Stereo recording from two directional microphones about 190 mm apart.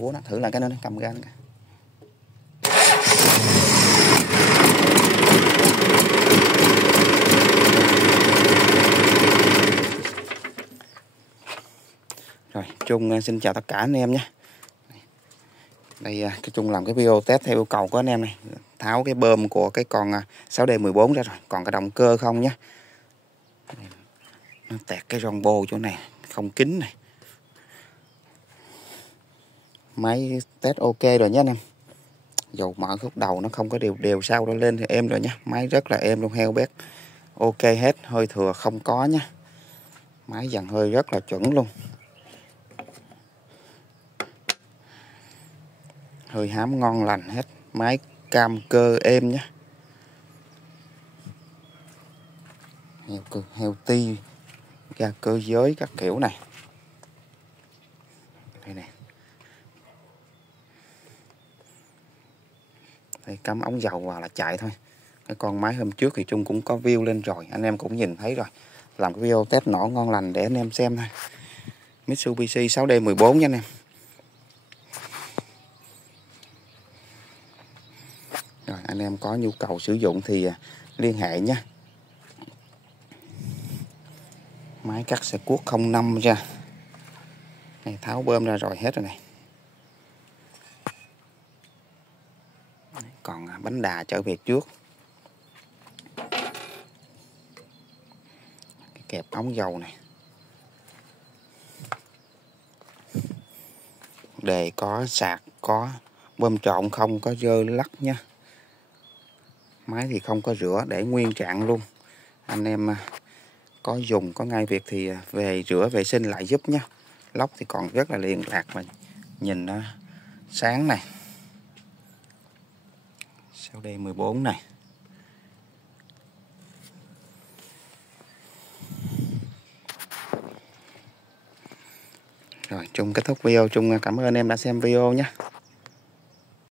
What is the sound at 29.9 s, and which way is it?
Speech, 20° left (ahead or behind).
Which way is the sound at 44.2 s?
5° left (ahead or behind).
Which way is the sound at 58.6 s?
5° left (ahead or behind).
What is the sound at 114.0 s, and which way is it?
Speech, 20° left (ahead or behind).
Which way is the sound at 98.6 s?
5° left (ahead or behind).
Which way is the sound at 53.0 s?
20° left (ahead or behind).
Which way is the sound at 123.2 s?
Centre (ahead or behind).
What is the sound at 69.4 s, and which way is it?
Speech, 30° left (ahead or behind).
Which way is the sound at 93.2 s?
Centre (ahead or behind).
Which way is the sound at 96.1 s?
25° left (ahead or behind).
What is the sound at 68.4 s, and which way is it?
Speech, 5° left (ahead or behind).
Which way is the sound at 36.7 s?
10° left (ahead or behind).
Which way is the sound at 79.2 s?
25° left (ahead or behind).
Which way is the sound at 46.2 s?
5° left (ahead or behind).